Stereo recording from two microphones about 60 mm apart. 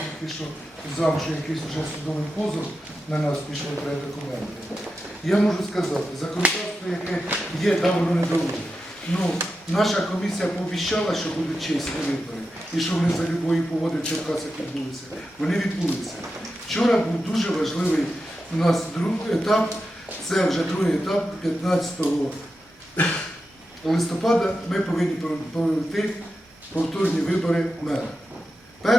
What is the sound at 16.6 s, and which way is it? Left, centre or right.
A man's voice, centre.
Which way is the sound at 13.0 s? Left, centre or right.
Centre.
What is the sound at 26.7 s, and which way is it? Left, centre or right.
A man's voice, left.